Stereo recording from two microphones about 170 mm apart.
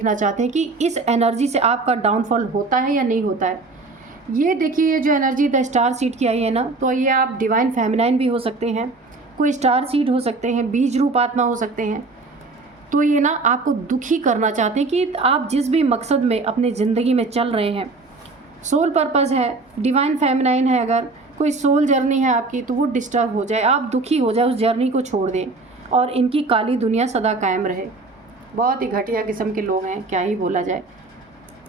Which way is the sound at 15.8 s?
40° right (ahead or behind).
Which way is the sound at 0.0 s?
50° right (ahead or behind).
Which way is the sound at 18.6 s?
45° right (ahead or behind).